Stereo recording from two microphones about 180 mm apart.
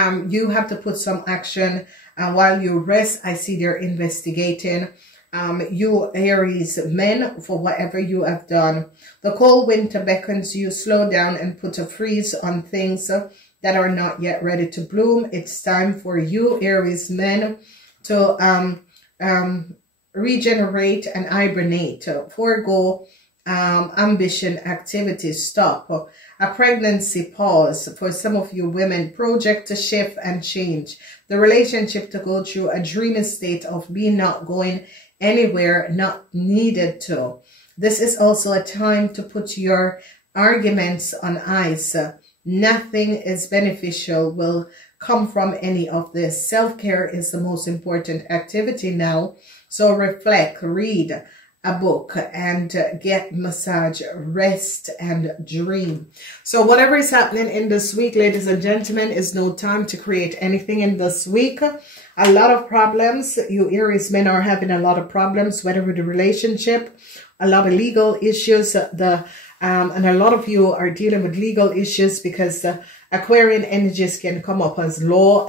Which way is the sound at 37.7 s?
50° left (ahead or behind).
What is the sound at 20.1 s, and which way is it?
Speech, 60° left (ahead or behind).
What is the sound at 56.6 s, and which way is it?
Speech, 60° left (ahead or behind).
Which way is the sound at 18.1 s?
60° left (ahead or behind).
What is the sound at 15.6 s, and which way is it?
Speech, 60° left (ahead or behind).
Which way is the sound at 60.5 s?
40° left (ahead or behind).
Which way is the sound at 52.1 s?
55° left (ahead or behind).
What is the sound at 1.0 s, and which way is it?
Speech, 60° left (ahead or behind).